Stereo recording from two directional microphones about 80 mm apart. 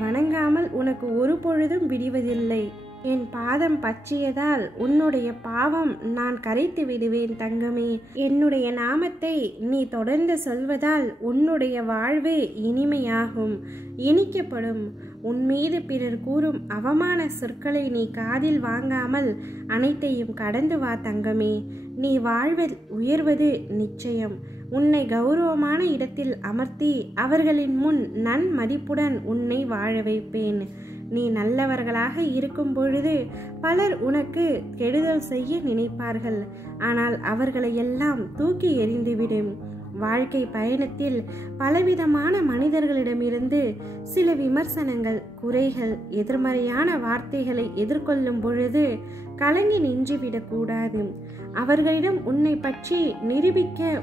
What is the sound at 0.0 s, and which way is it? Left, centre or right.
A woman's voice, right.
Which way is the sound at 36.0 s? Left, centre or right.
Right.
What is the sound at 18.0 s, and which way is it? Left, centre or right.
A woman's voice, right.